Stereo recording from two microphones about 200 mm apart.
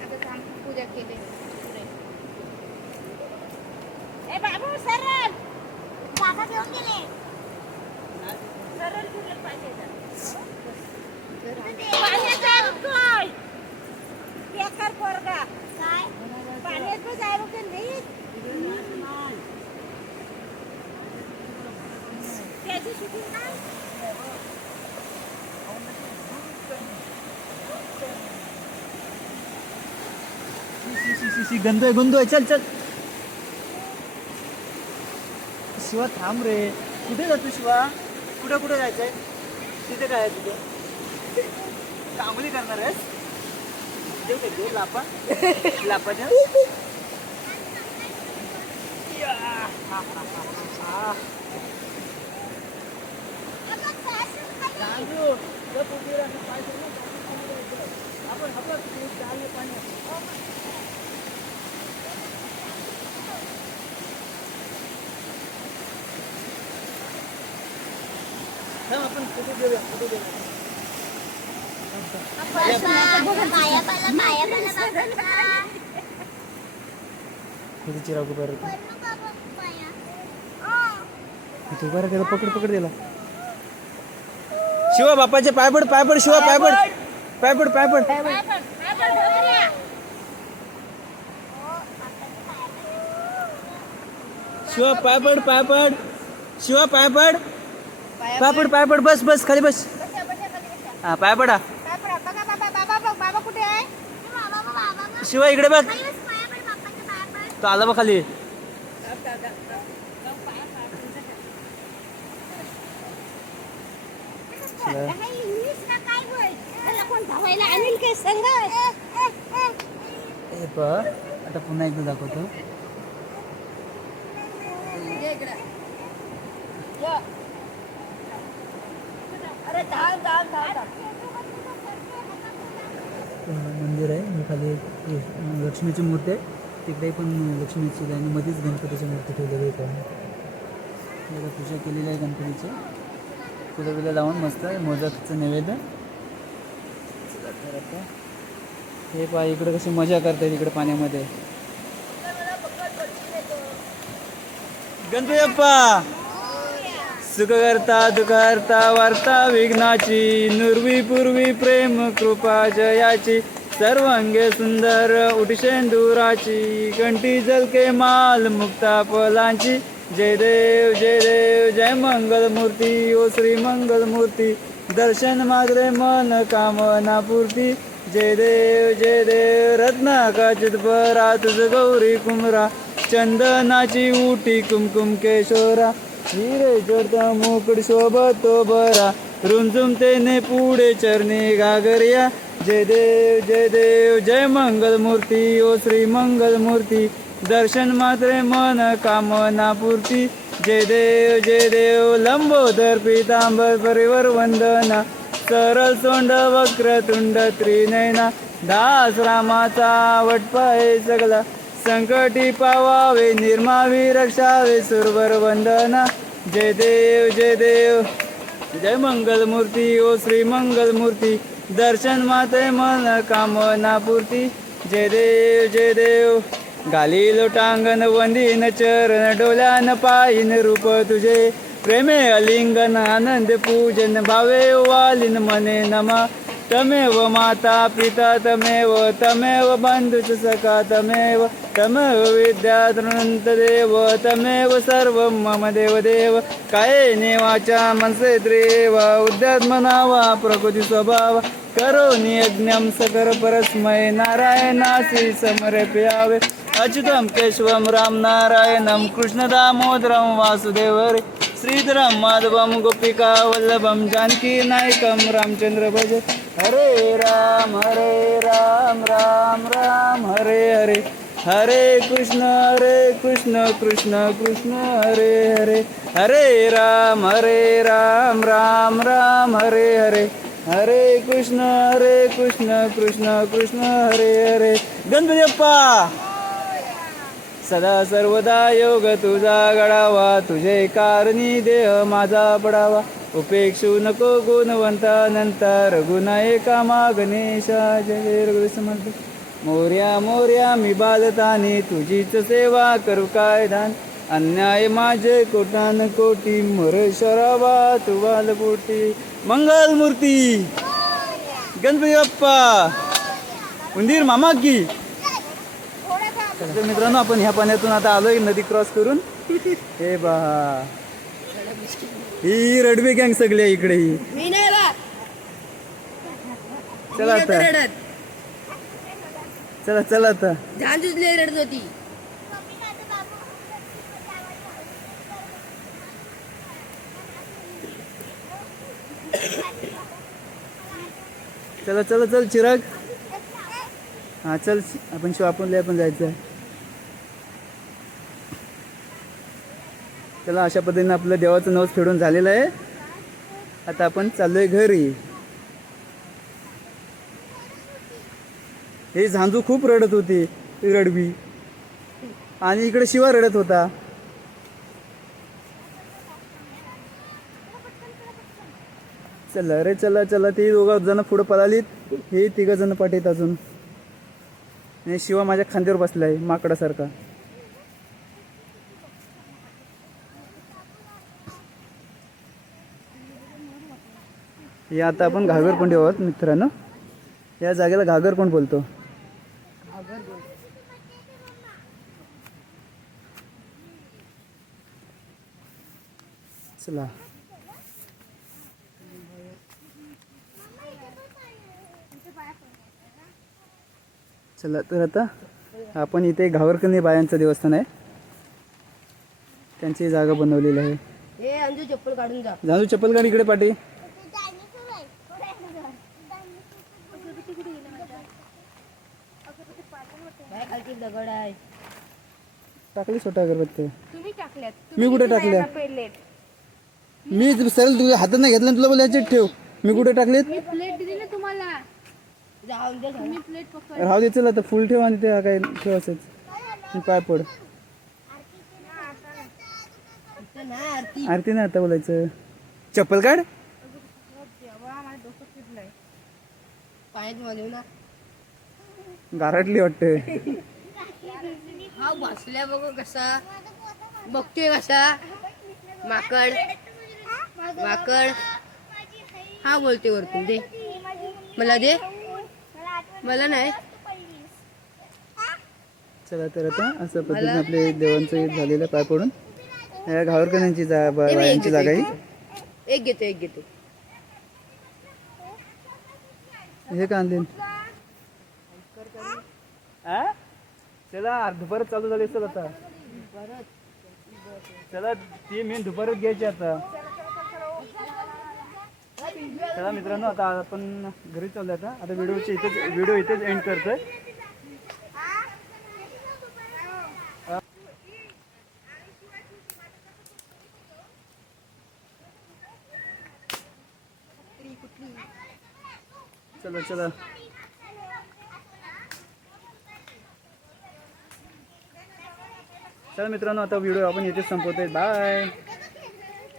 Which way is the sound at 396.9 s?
20° right (ahead or behind).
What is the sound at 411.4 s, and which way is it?
Speech, 50° left (ahead or behind).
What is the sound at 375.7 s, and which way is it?
Speech, 10° right (ahead or behind).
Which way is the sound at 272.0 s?
25° left (ahead or behind).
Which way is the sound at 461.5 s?
65° left (ahead or behind).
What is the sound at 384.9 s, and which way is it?
Speech, centre (ahead or behind).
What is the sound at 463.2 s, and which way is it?
Speech, 60° left (ahead or behind).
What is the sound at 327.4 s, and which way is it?
A man's voice, 60° left (ahead or behind).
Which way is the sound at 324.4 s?
30° left (ahead or behind).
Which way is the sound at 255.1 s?
55° left (ahead or behind).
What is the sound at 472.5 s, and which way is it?
Speech, 45° left (ahead or behind).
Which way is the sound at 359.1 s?
15° right (ahead or behind).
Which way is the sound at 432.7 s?
35° left (ahead or behind).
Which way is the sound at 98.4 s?
15° left (ahead or behind).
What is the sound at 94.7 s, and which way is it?
Speech, 25° left (ahead or behind).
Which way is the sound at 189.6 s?
5° left (ahead or behind).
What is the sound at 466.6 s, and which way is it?
Speech, 10° left (ahead or behind).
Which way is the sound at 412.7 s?
25° right (ahead or behind).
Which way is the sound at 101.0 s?
Centre (ahead or behind).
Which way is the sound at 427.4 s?
25° right (ahead or behind).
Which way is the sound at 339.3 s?
40° left (ahead or behind).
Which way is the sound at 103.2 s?
15° left (ahead or behind).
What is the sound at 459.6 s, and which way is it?
Speech, 65° left (ahead or behind).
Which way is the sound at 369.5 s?
15° right (ahead or behind).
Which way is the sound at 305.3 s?
15° left (ahead or behind).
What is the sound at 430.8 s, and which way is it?
A woman's voice, 5° right (ahead or behind).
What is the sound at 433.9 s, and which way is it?
Speech, 25° right (ahead or behind).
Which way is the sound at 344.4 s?
10° right (ahead or behind).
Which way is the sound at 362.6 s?
15° right (ahead or behind).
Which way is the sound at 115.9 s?
60° left (ahead or behind).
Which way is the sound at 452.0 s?
50° left (ahead or behind).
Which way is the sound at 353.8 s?
Centre (ahead or behind).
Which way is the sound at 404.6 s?
15° right (ahead or behind).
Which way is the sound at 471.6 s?
Centre (ahead or behind).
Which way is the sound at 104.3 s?
15° left (ahead or behind).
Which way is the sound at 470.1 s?
5° right (ahead or behind).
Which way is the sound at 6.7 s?
25° left (ahead or behind).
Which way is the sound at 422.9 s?
25° right (ahead or behind).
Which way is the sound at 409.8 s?
15° right (ahead or behind).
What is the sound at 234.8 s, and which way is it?
Speech, 5° left (ahead or behind).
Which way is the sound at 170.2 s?
10° left (ahead or behind).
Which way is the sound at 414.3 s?
20° left (ahead or behind).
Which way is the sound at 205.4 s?
10° left (ahead or behind).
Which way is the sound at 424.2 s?
5° left (ahead or behind).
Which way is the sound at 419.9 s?
10° right (ahead or behind).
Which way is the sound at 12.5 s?
5° right (ahead or behind).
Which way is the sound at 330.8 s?
45° left (ahead or behind).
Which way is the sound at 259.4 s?
5° right (ahead or behind).